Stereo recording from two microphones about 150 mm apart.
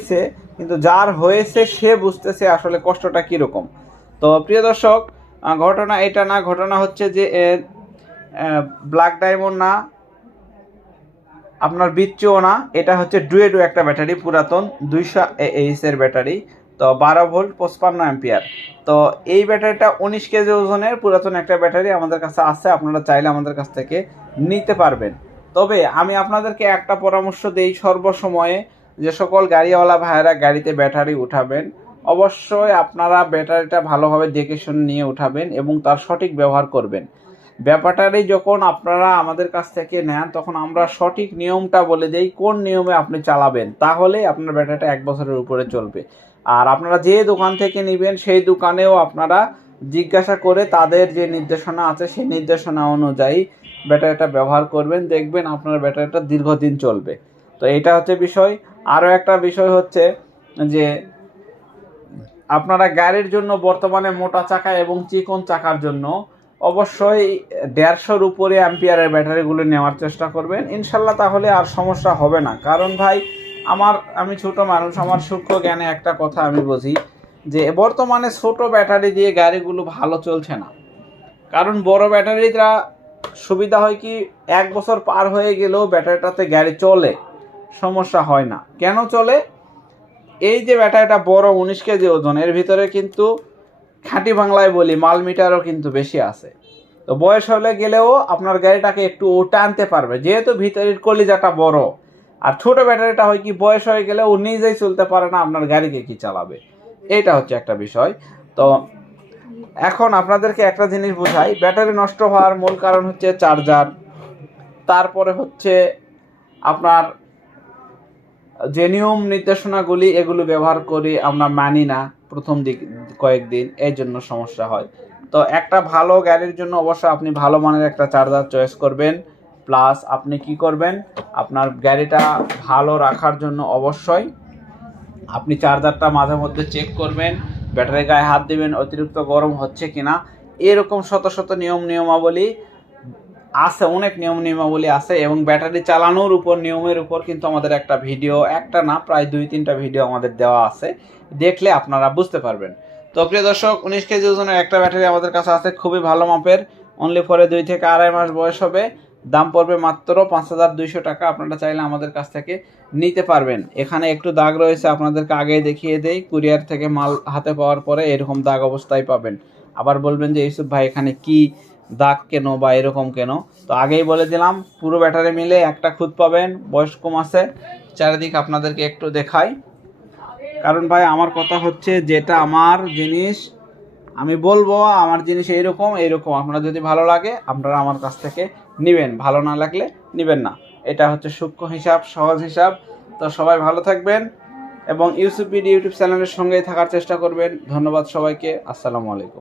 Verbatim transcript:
কিন্তু যার হয়েছে সে বুঝতেছে আসলে কষ্টটা কীরকম। তো প্রিয় দর্শক, ঘটনা এটা না, ঘটনা হচ্ছে যে ব্ল্যাক ডায়মন্ড না, আপনার বিচ্চুও না, এটা হচ্ছে ডুয়েডো একটা ব্যাটারি, পুরাতন দুইশো এইচের ব্যাটারি, তো বারো ভোল্ট পঁচপান্ন অ্যাম্পিয়ার। তো এই ব্যাটারিটা উনিশ কেজি ওজনের পুরাতন একটা ব্যাটারি আমাদের কাছে আছে, আপনারা চাইলে আমাদের কাছ থেকে নিতে পারবেন। তবে আমি আপনাদেরকে একটা পরামর্শ দেই, সর্বসময়ে যে সকল গাড়িওয়ালা ভাইয়েরা গাড়িতে ব্যাটারি উঠাবেন, অবশ্যই আপনারা ব্যাটারিটা ভালোভাবে দেখে শুনে নিয়ে উঠাবেন এবং তার সঠিক ব্যবহার করবেন। ব্যাপারটারই যখন আপনারা আমাদের কাছ থেকে নেন তখন আমরা সঠিক নিয়মটা বলে দিই, কোন নিয়মে আপনি চালাবেন, তাহলে আপনার ব্যাটারিটা এক বছরের উপরে চলবে। আর আপনারা যে দোকান থেকে নেবেন সেই দোকানেও আপনারা জিজ্ঞাসা করে তাদের যে নির্দেশনা আছে সেই নির্দেশনা অনুযায়ী ব্যাটারিটা ব্যবহার করবেন, দেখবেন আপনার ব্যাটারিটা দীর্ঘদিন চলবে। তো এটা হচ্ছে বিষয়। আরও একটা বিষয় হচ্ছে যে আপনারা গাড়ির জন্য বর্তমানে মোটা চাকা এবং চিকন চাকার জন্য অবশ্যই দেড়শোর উপরে অ্যাম্পিয়ারের ব্যাটারিগুলো নেওয়ার চেষ্টা করবেন, ইনশাল্লাহ তাহলে আর সমস্যা হবে না। কারণ ভাই আমার আমি ছোট মানুষ, আমার সূক্ষ্ম জ্ঞানে একটা কথা আমি বুঝি যে বর্তমানে ছোট ব্যাটারি দিয়ে গাড়িগুলো ভালো চলছে না। কারণ বড় ব্যাটারিটা সুবিধা হয় কি, এক বছর পার হয়ে গেলেও ব্যাটারিটাতে গাড়ি চলে, সমস্যা হয় না। কেন চলে? এই যে ব্যাটারিটা বড় উনিশ কেজি ওজন, এর ভিতরে কিন্তু খাঁটি বাংলায় বলি মাল মিটারও কিন্তু বেশি আছে। তো বয়স হলে গেলেও আপনার গাড়িটাকে একটু ও টানতে পারবে, যেহেতু ভিতরের কলিজাটা বড়। আর ছোট ব্যাটারিটা হয় কি, বয়স হয়ে গেলে ও নিজেই চলতে পারে না, আপনার গাড়িকে কি চালাবে, এইটা হচ্ছে একটা বিষয়। তো এখন আপনাদেরকে একটা জিনিস বোঝাই, ব্যাটারি নষ্ট হওয়ার মূল কারণ হচ্ছে চার্জার, তারপরে হচ্ছে আপনার যে নিয়ম নির্দেশনাগুলি এগুলো ব্যবহার করে আমরা মানি না প্রথম দিক কয়েকদিন, এই জন্য সমস্যা হয়। তো একটা ভালো গাড়ির জন্য অবশ্যই আপনি ভালো মানের একটা চার্জার চয়েস করবেন, প্লাস আপনি কি করবেন, আপনার গাড়িটা ভালো রাখার জন্য অবশ্যই আপনি চার্জারটা মাঝে মধ্যে চেক করবেন, ব্যাটারি গায়ে হাত দেবেন অতিরিক্ত গরম হচ্ছে কিনা, এরকম শত শত নিয়ম নিয়মাবলী আছে, অনেক নিয়ম নিয়মাবলী আছে। এবং ব্যাটারি চালানোর উপর নিয়মের উপর কিন্তু আমাদের একটা ভিডিও, একটা না প্রায় দুই তিনটা ভিডিও আমাদের দেওয়া আছে, দেখলে আপনারা বুঝতে পারবেন। তো প্রিয় দর্শক, উনিশ কেজি ওজনের একটা ব্যাটারি আমাদের কাছে আছে, খুবই ভালো মাপের, অনলি ফরে দুই থেকে আড়াই মাস বয়স হবে, দাম পড়বে মাত্র পাঁচ হাজার দুইশো টাকা। আপনারা চাইলে আমাদের কাছ থেকে নিতে পারবেন। এখানে একটু দাগ রয়েছে, আপনাদেরকে আগে দেখিয়ে দেই, কুরিয়ার থেকে মাল হাতে পাওয়ার পরে এরকম দাগ অবস্থায় পাবেন। আবার বলবেন যে ইউসুফ ভাই এখানে কি দাগ কেন বা এরকম কেন, তো আগেই বলে দিলাম, পুরো ব্যাটারি মিলে একটা খুদ পাবেন, বয়স কম আছে। চারিদিক আপনাদেরকে একটু দেখাই, কারণ ভাই আমার কথা হচ্ছে যেটা আমার জিনিস আমি বলবো, আমার জিনিস এইরকম এইরকম, আপনারা যদি ভালো লাগে আপনারা আমার কাছ থেকে নেবেন, ভালো না লাগলে নেবেন না, এটা হচ্ছে সূক্ষ্ম হিসাব, সহজ হিসাব। তো সবাই ভালো থাকবেন এবং ইউসুফ বিডি ইউটিউব চ্যানেলের সঙ্গেই থাকার চেষ্টা করবেন। ধন্যবাদ সবাইকে, আসসালামু আলাইকুম।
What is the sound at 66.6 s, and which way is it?
A man's voice, 20° left (ahead or behind).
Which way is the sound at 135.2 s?
5° left (ahead or behind).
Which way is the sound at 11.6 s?
5° left (ahead or behind).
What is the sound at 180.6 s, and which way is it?
A man's voice, 15° left (ahead or behind).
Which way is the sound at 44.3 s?
15° left (ahead or behind).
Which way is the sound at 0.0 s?
15° left (ahead or behind).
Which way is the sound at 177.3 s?
5° left (ahead or behind).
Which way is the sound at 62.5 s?
10° left (ahead or behind).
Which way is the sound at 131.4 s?
25° left (ahead or behind).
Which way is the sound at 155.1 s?
5° left (ahead or behind).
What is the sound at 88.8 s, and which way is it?
A man's voice, 15° left (ahead or behind).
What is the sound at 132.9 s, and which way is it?
Speech, 25° left (ahead or behind).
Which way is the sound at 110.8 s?
25° left (ahead or behind).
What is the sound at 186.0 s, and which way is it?
Speech, 5° left (ahead or behind).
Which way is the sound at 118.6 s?
15° left (ahead or behind).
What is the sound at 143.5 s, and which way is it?
A man's voice, 15° left (ahead or behind).